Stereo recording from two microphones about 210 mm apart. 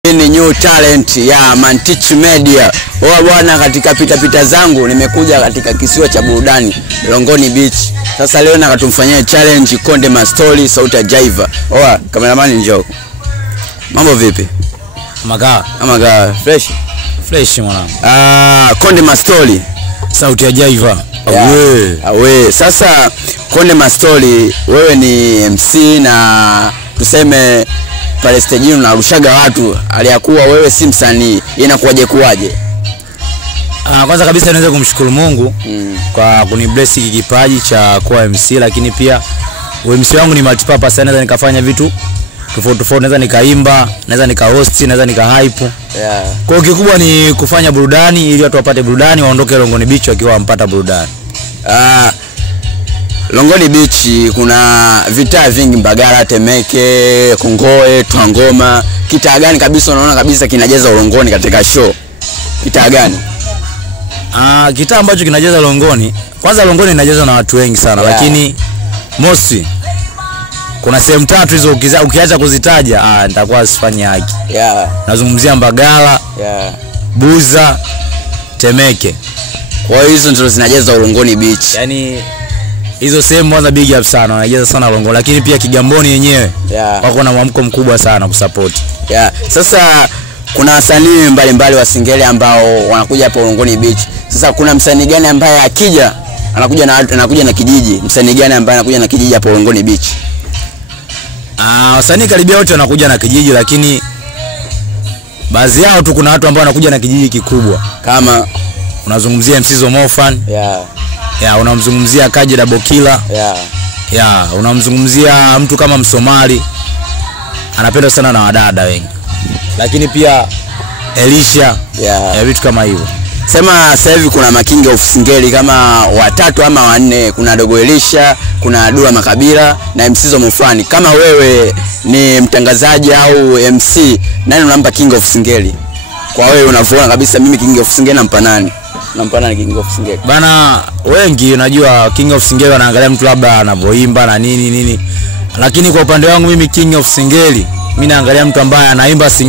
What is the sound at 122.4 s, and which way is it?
Speech, 90° right.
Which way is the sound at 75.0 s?
60° right (ahead or behind).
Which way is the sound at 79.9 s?
75° right (ahead or behind).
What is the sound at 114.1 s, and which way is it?
Speech, 80° right.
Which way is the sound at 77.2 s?
80° right.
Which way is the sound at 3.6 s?
70° right (ahead or behind).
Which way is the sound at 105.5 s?
75° right (ahead or behind).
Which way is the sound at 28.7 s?
90° right.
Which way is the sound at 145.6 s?
70° right (ahead or behind).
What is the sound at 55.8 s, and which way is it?
Music, 75° right (ahead or behind).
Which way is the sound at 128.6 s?
85° right.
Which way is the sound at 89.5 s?
80° right.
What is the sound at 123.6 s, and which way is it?
Music, 90° right.